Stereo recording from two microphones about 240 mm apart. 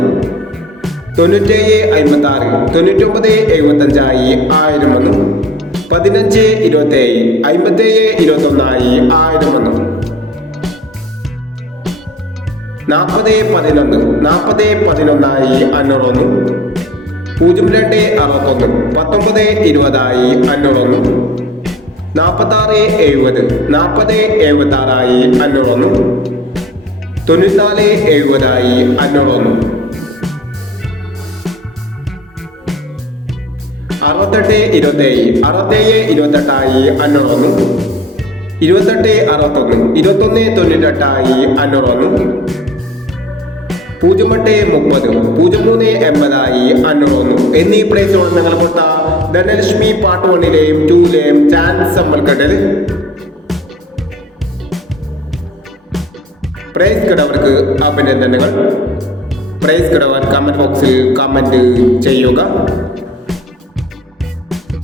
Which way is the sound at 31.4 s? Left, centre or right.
Centre.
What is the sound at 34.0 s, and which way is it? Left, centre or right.
Music, right.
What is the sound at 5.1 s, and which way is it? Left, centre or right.
Music, centre.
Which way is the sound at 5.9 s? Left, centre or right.
Right.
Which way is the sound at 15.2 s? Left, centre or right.
Right.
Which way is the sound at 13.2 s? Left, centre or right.
Right.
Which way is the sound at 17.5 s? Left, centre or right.
Right.